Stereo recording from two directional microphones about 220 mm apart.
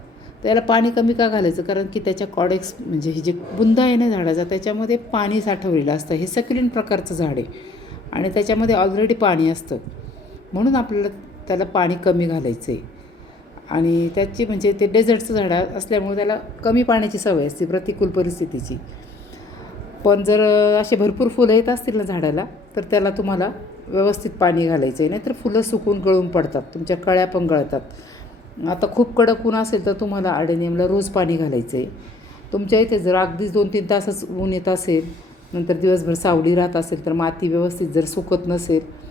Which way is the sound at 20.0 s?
15° left (ahead or behind).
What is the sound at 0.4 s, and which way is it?
A woman's voice, 20° left (ahead or behind).